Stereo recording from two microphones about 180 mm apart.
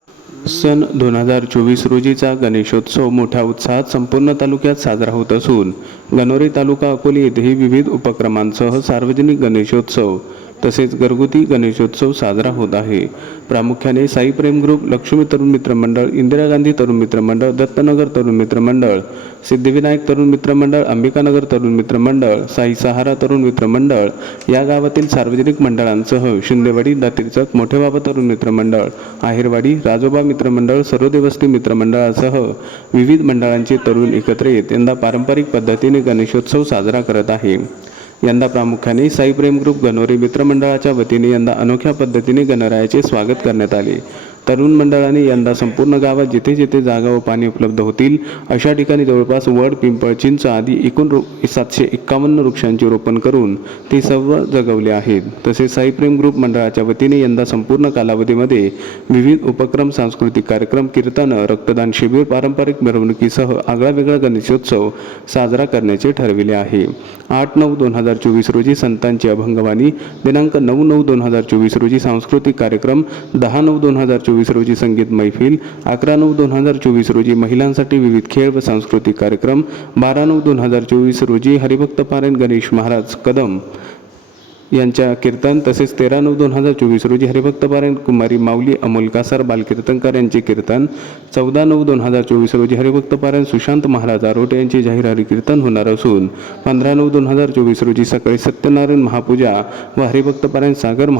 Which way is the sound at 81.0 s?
45° right (ahead or behind).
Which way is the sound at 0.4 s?
40° right (ahead or behind).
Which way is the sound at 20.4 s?
50° right (ahead or behind).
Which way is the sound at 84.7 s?
50° right (ahead or behind).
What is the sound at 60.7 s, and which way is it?
Speech, 50° right (ahead or behind).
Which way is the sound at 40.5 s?
50° right (ahead or behind).